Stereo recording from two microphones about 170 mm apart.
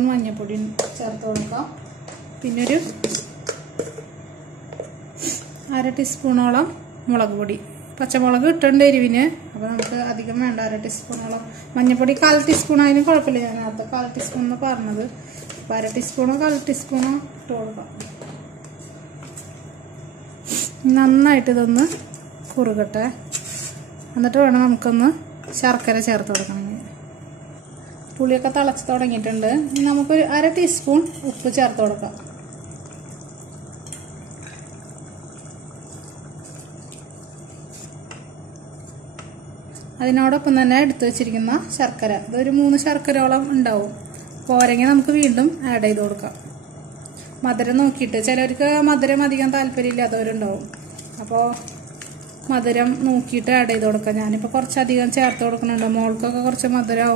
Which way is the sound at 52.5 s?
60° right (ahead or behind).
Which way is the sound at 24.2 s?
60° right (ahead or behind).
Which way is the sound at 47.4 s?
60° right (ahead or behind).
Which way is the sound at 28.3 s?
50° right (ahead or behind).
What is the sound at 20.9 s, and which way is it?
Speech, 60° right (ahead or behind).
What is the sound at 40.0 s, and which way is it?
A woman's voice, 60° right (ahead or behind).